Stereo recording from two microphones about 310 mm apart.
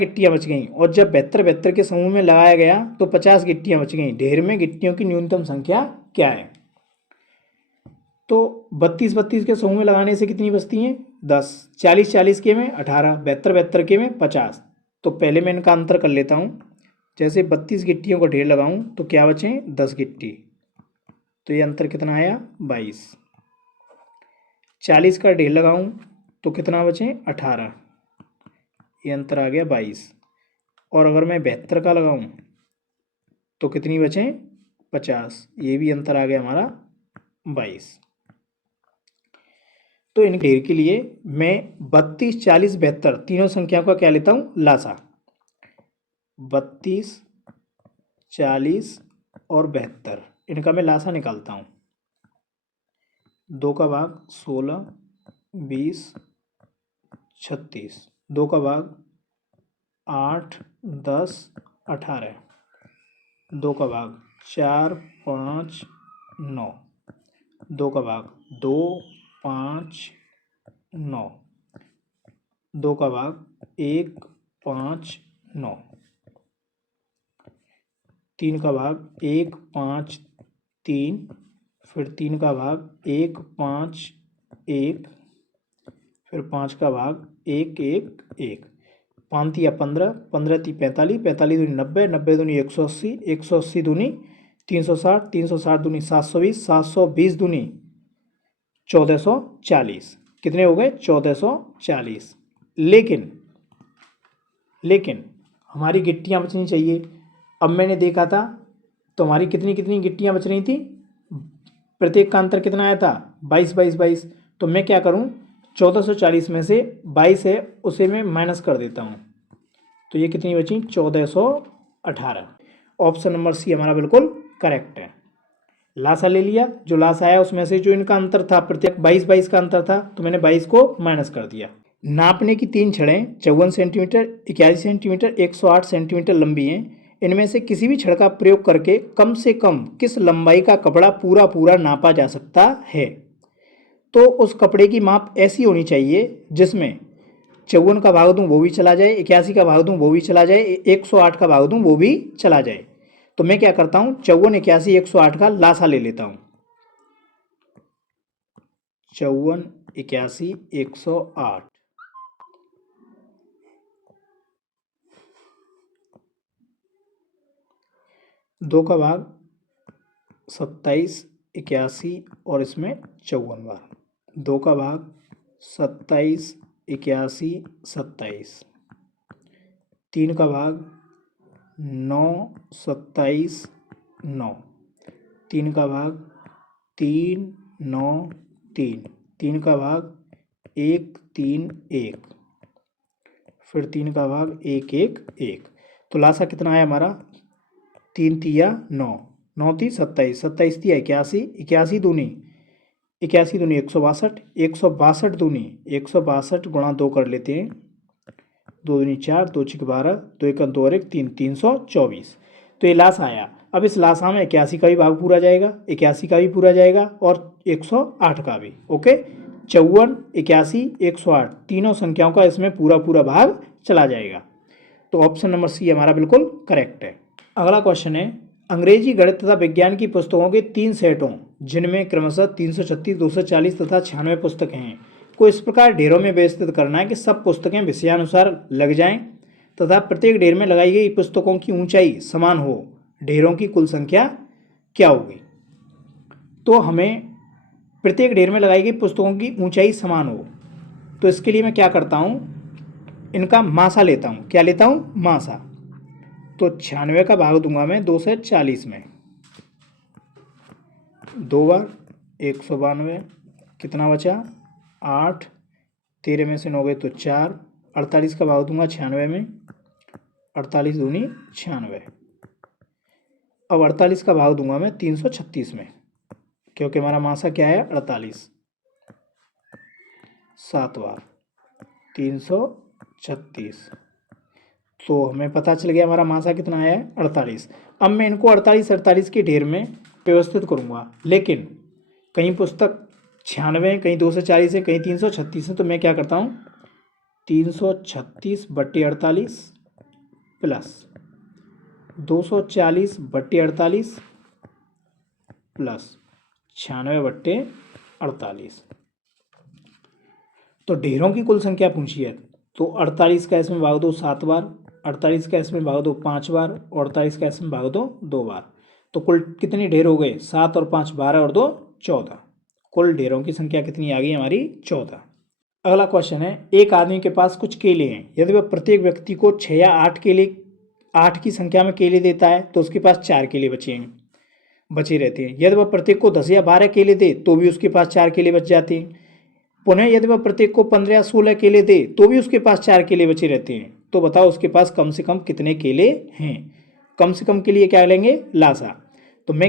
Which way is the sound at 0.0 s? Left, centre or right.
Left.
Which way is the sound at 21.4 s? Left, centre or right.
Left.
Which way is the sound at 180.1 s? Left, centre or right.
Left.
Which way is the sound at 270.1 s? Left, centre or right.
Left.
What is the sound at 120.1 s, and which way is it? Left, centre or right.
Speech, centre.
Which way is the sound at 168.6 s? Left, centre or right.
Left.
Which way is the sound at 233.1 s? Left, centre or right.
Left.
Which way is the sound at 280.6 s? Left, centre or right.
Left.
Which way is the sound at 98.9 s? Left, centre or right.
Left.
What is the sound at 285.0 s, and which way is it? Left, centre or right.
Speech, left.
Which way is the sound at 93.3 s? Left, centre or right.
Left.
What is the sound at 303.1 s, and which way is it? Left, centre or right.
Speech, centre.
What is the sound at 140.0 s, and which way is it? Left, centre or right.
Speech, left.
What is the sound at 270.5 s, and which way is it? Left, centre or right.
Speech, left.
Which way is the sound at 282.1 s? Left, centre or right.
Left.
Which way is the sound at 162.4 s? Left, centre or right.
Centre.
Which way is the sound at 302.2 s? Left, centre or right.
Centre.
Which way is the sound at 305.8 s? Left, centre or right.
Centre.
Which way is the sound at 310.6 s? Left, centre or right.
Left.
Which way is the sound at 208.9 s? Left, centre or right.
Left.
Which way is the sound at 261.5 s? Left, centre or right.
Left.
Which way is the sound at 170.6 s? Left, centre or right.
Left.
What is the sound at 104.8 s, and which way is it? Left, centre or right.
Speech, left.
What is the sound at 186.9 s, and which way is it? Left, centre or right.
Speech, left.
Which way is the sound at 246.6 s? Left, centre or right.
Left.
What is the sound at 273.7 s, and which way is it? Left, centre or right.
Speech, left.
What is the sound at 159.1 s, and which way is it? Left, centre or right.
Speech, left.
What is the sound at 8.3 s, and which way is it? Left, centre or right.
Speech, left.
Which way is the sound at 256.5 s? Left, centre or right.
Left.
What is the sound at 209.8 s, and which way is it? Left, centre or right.
Speech, left.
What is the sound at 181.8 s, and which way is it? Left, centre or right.
Speech, left.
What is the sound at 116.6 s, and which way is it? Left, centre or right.
Speech, centre.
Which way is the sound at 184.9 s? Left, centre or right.
Left.